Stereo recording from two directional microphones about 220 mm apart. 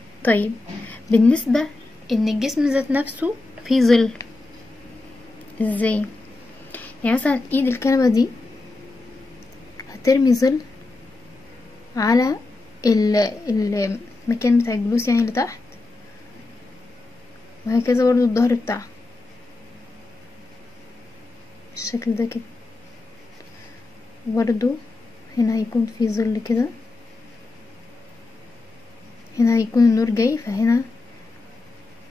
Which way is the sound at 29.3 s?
15° left (ahead or behind).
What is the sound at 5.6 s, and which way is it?
A woman's voice, 5° left (ahead or behind).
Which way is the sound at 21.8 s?
15° left (ahead or behind).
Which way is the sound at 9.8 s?
15° left (ahead or behind).